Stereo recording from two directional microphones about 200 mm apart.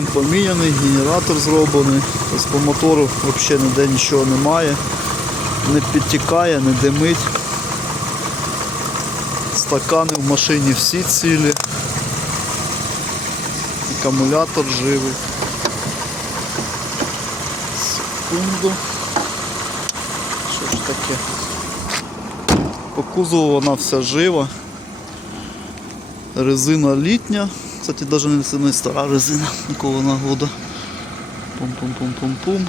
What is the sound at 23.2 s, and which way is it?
Speech, centre (ahead or behind).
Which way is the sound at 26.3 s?
Centre (ahead or behind).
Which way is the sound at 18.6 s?
25° right (ahead or behind).